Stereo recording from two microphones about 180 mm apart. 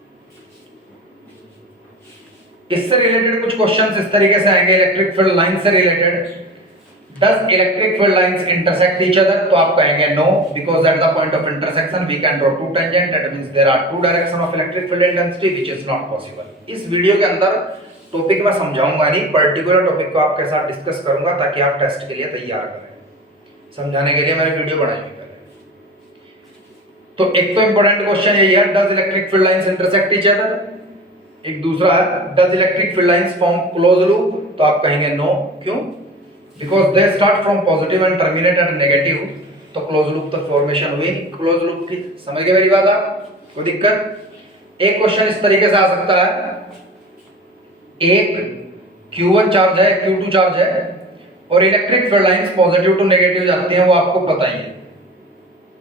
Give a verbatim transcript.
इससे रिलेटेड कुछ क्वेश्चंस इस तरीके से आएंगे इलेक्ट्रिक फील्ड लाइन से related. Does electric field lines intersect each other? तो आप कहेंगे no, because at the point of intersection we can draw two tangent. That means there are two direction of electric field intensity, which is not possible. इस video के अंदर topic मैं समझाऊंगा नहीं, particular topic को आपके साथ डिस्कस करूंगा ताकि आप टेस्ट के लिए तैयार करें। समझाने के लिए मैंने वीडियो बनाई हुई है। तो एक तो इंपॉर्टेंट क्वेश्चन यही है, does electric field lines intersect each other? एक दूसरा है, does electric field lines form closed loop? तो आप कहेंगे no, क्यों? Because they start from positive and terminate at negative, तो क्लोज लूप तो फॉर्मेशन हुई। क्लोज लूप की समझ गए मेरी बात आप? कोई दिक्कत? एक क्वेश्चन इस तरीके से आ सकता है, एक क्यू वन चार्ज है, क्यू टू चार्ज है और electric field lines positive to negative जाती हैं, वो आपको पता ही है।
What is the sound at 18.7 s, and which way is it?
Speech, 30° right (ahead or behind).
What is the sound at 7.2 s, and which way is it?
Speech, 30° right (ahead or behind).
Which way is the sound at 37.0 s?
30° right (ahead or behind).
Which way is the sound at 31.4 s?
30° right (ahead or behind).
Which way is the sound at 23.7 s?
30° right (ahead or behind).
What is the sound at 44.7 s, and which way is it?
A man's voice, 30° right (ahead or behind).